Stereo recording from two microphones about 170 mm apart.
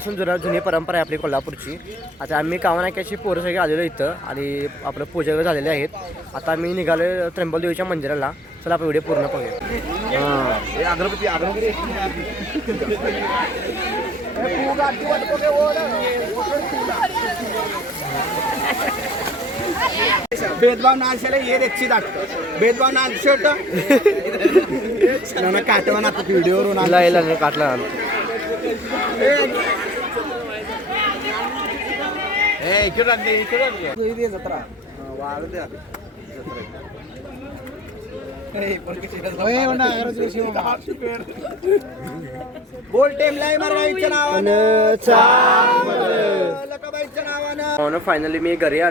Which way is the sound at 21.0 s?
35° right (ahead or behind).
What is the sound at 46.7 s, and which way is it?
A man's voice, 10° right (ahead or behind).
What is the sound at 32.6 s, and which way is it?
A man's voice, 25° left (ahead or behind).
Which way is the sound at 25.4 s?
50° right (ahead or behind).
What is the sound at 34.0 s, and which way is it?
A man's voice, 35° right (ahead or behind).